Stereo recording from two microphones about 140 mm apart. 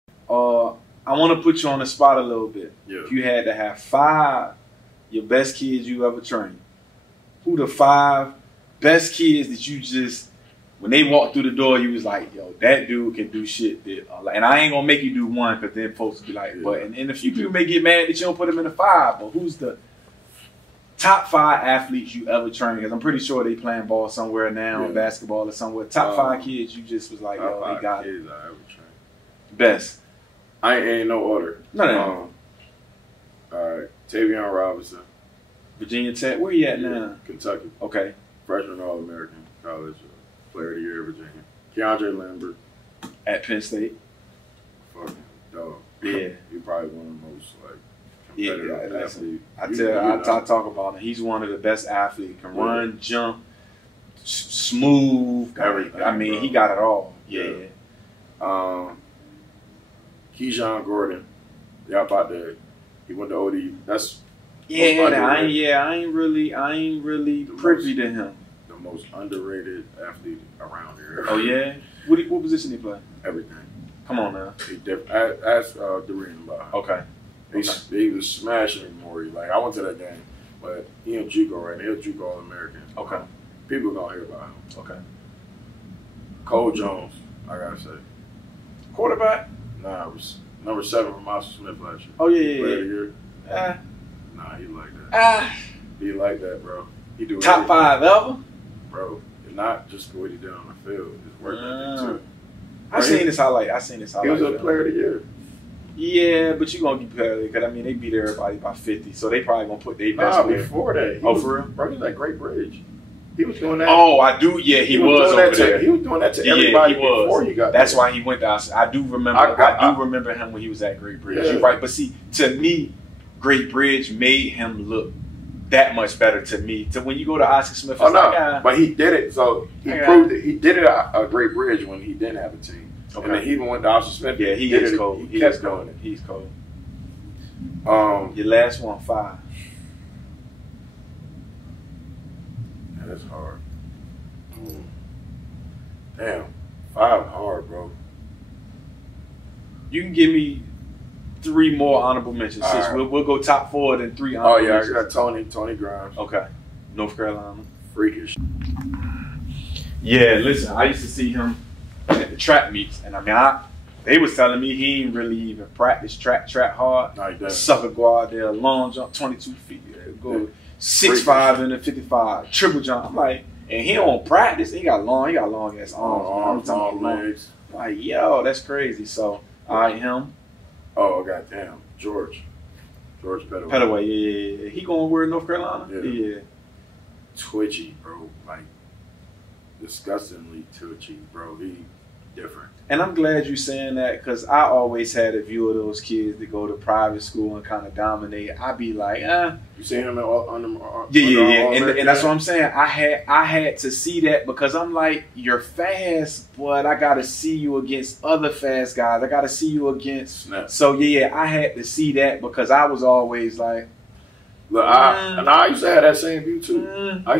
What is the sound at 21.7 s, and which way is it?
Speech, 5° left (ahead or behind).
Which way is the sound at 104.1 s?
10° right (ahead or behind).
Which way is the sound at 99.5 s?
10° right (ahead or behind).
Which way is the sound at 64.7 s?
5° left (ahead or behind).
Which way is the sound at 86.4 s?
10° right (ahead or behind).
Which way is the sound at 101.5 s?
5° left (ahead or behind).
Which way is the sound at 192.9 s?
5° left (ahead or behind).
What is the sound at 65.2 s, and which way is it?
Speech, 5° left (ahead or behind).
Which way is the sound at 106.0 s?
5° left (ahead or behind).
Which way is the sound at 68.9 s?
10° right (ahead or behind).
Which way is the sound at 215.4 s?
10° right (ahead or behind).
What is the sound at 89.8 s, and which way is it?
A man's voice, 10° right (ahead or behind).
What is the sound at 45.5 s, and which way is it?
Speech, 5° right (ahead or behind).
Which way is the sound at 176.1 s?
5° right (ahead or behind).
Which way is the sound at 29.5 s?
5° left (ahead or behind).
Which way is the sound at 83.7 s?
10° right (ahead or behind).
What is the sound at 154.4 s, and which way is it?
Speech, 10° right (ahead or behind).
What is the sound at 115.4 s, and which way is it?
A man's voice, 5° right (ahead or behind).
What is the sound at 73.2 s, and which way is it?
Speech, 10° right (ahead or behind).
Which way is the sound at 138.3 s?
5° left (ahead or behind).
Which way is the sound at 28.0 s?
10° right (ahead or behind).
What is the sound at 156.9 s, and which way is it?
A man's voice, 5° left (ahead or behind).